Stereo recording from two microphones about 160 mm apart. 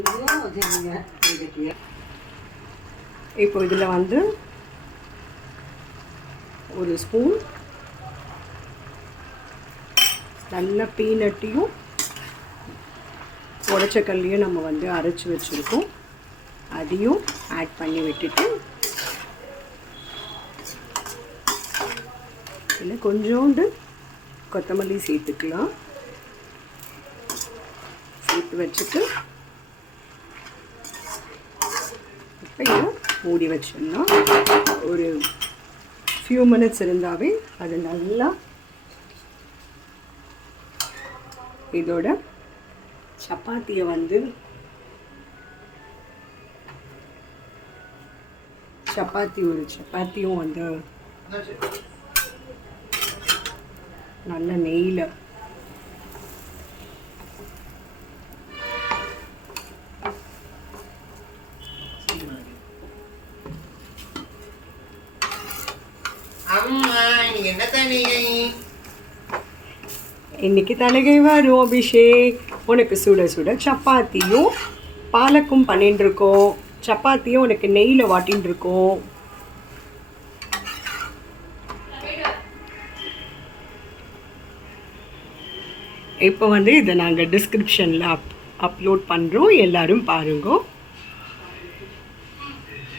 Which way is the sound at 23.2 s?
20° left (ahead or behind).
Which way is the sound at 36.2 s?
Centre (ahead or behind).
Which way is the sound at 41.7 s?
Centre (ahead or behind).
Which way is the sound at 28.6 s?
5° left (ahead or behind).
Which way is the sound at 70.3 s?
5° left (ahead or behind).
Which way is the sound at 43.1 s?
35° left (ahead or behind).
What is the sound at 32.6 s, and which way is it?
Speech, 10° left (ahead or behind).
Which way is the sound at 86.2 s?
Centre (ahead or behind).